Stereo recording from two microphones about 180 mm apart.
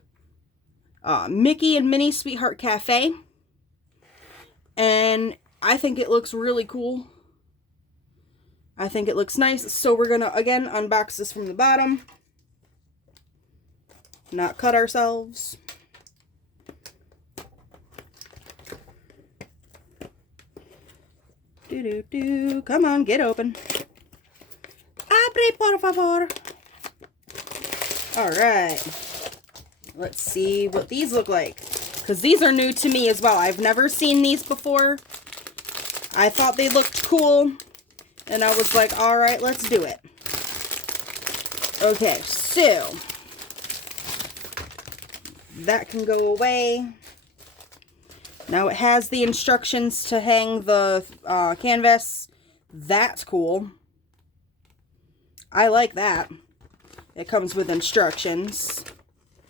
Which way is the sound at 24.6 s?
40° left (ahead or behind).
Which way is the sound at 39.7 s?
40° left (ahead or behind).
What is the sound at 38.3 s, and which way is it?
Speech, 40° left (ahead or behind).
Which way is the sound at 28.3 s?
50° left (ahead or behind).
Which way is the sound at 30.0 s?
55° left (ahead or behind).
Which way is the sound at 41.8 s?
30° left (ahead or behind).